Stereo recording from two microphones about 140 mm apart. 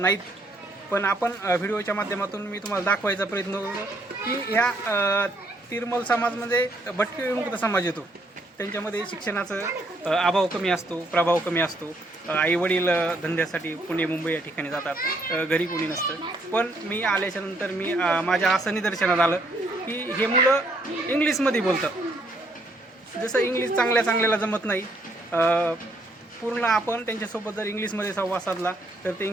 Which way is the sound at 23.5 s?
15° left (ahead or behind).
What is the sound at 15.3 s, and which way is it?
A man's voice, 10° left (ahead or behind).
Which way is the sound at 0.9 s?
15° left (ahead or behind).